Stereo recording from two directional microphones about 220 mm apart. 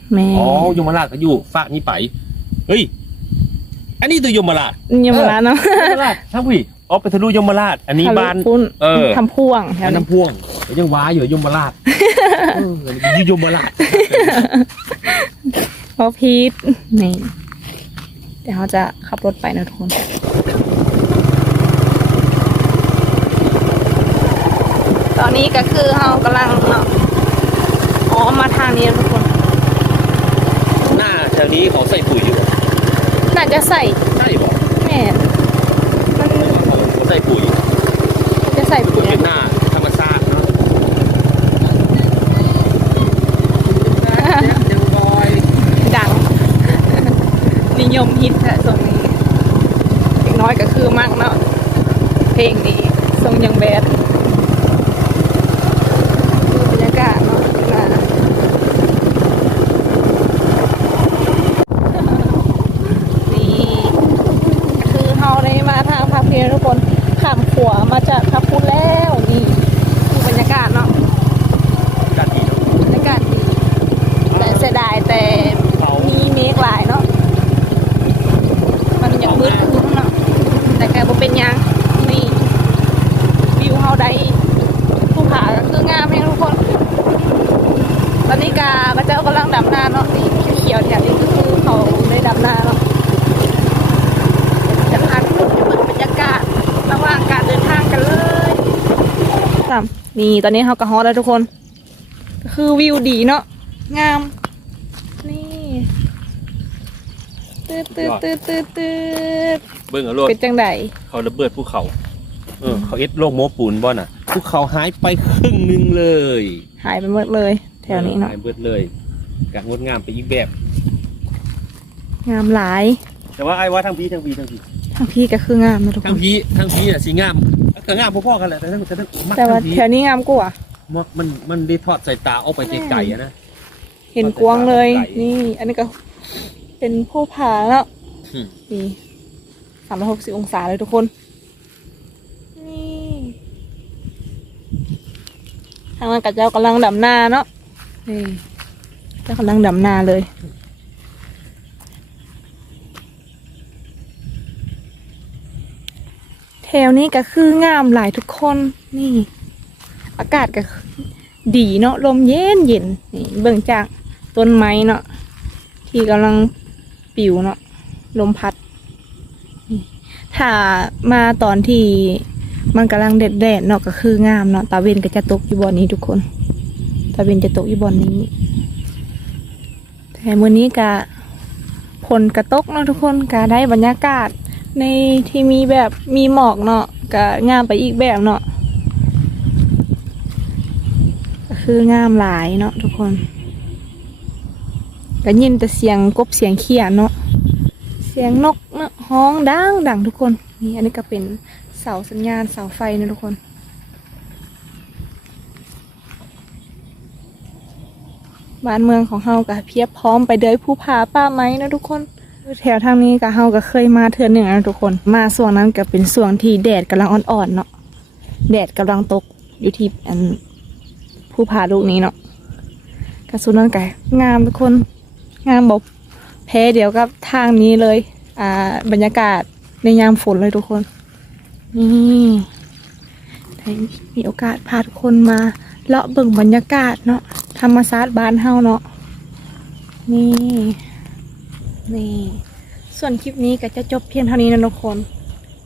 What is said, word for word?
แม่อ๋อยมราชก็อยู่ฝากนี้ไปเฮ้ยอันนี้ตัวยมราชยมราชเนาะยมราชทั้งพี่อ๋อไปทะลุยมราชอันนี้บ้านเออทำพ่วงทำพ่วงยังว้าอยู่ยมราชยี่ยมราชพอพีทนี่เดี๋ยวเขาจะขับรถไปนะทุกคนตอนนี้ก็คือเขากำลังเนาะอ๋อมาทางนี้ทุกคนหน้าทางนี้เขาใส่ปุ๋ยอยู่น่าจะใส่ใช่บอกแม่มันเขาใส่ปุ๋ยจะใส่ปุ๋ยเป็นหน้าธรรมชาติเนาะดังนิยมฮิตอะตรงนี้เด็กน้อยก็คือมากเนาะเพลงนี้ทรงยังแบดบรรยากาศเนาะนี่ก็คือเฮาได้มาทางพาเพลทุกคนข้ามขวามาจากพาพูแล้วนี่คือบรรยากาศเนาะบรรยากาศดีบรรยากาศดีแต่เสียดายแต่มีเมฆหลายเนาะมันยังมืดครึ้มเนาะแต่แกบ่เป็นยังนี่วิวเฮาได้ภูผาก็คืองามแฮงทุกคนตอนนี้กาก็จะกำลังดำนาเนาะนี่เขียวๆแถวนี้ก็คือเขาได้ดำนาเนาะจะพาทุกคนไปเบิ่งบรรยากาศระหว่างการเดินทางกันเลยนี่ตอนนี้เฮาก็ฮอตแล้วทุกคนก็คือวิวดีเนาะงามนี่ตืดตืดตืดตืดตืดเบิ่งเอาโลดเป็นจังไดเขาระเบิดภูเขาเออเขาเอ็ดโลกโม้ปูนบ่น่ะภูเขาหายไปครึ่งนึงเลยหายไปหมดเลยแถวนี้เนาะหายหมดเลยกางดงามไปอีกแบบงามหลายแต่ว่าไอ้ว่าทั้งพี่ทั้งพี่ทั้งพี่ทั้งพี่ก็คืองามนะทุกคนทั้งพี่ทั้งพี่อ่ะสีงามก็งามพ่อๆกันแหละแต่ทั้งแต่ว่าแถวนี้งามกว่ามันมันได้ทอดสายตาออกไปไกลๆนะเห็นกว้างเลยนี่อันนี้ก็เป็นภูผาแล้วนี่สามร้อยหกสิบองศาเลยทุกคนนี่ทางนั้นกับเจ้ากำลังดำนาเนาะนี่เจ้ากำลังดำนาเลยแถวนี้ก็คืองามหลายทุกคนนี่อากาศก็ดีเนาะลมเย็นเย็นนี่เบิ่งจากต้นไม้เนาะที่กำลังปิวเนาะลมพัดถ้ามาตอนที่มันกำลังแดดแดดเนาะก็คืองามเนาะตาเวนก็จะตกอยู่บนนี้ทุกคนตาเวนจะตกอยู่บนนี้แต่มื้อนี้ก็ฝนกระตกเนาะทุกคนก็ได้บรรยากาศในที่มีแบบมีหมอกเนาะก็งามไปอีกแบบเนาะก็คืองามหลายเนาะทุกคนก็ยินแต่เสียงกบเสียงเขียนเนาะเสียงนกเนาะห้องดังดังทุกคนนี่อันนี้ก็เป็นเสาสัญญาณเสาไฟนะทุกคนบ้านเมืองของเฮาก็เพียบพร้อมไปเดินภูผาป่าไม้นะทุกคนแถวทางนี้ก็เฮาก็เคยมาเทื่อหนึ่งนะทุกคนมาช่วงนั้นก็เป็นช่วงที่แดดกำลังอ่อนๆเนาะแดดกำลังตกอยู่ที่อันภูผาลูกนี้เนาะกระสุนนั่นไก่งามทุกคนงามบบแพ้เดี๋ยวกับทางนี้เลยอ่าบรรยากาศในยามฝนเลยทุกคนนี่ได้มีโอกาสพาทุกคนมาเลาะเบิ่งบรรยากาศเนาะธรรมชาติบ้านเฮาเนาะนี่นี่ส่วนคลิปนี้ก็จะจบเพียงเท่านี้นะทุกคน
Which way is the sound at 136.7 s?
Centre (ahead or behind).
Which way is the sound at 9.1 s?
10° right (ahead or behind).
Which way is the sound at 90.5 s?
5° right (ahead or behind).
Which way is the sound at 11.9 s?
Centre (ahead or behind).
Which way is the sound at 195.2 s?
Centre (ahead or behind).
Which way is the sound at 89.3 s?
5° right (ahead or behind).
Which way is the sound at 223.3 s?
10° right (ahead or behind).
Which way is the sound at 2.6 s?
30° right (ahead or behind).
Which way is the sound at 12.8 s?
5° right (ahead or behind).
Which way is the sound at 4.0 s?
30° right (ahead or behind).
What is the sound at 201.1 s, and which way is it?
Speech, 5° right (ahead or behind).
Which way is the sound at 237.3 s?
10° right (ahead or behind).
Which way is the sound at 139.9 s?
5° right (ahead or behind).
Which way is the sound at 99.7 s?
10° right (ahead or behind).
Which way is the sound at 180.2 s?
10° right (ahead or behind).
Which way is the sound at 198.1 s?
10° right (ahead or behind).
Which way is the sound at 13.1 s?
50° left (ahead or behind).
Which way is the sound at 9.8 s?
40° left (ahead or behind).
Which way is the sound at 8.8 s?
Centre (ahead or behind).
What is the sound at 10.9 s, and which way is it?
Speech, 50° left (ahead or behind).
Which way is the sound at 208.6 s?
Centre (ahead or behind).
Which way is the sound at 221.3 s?
10° right (ahead or behind).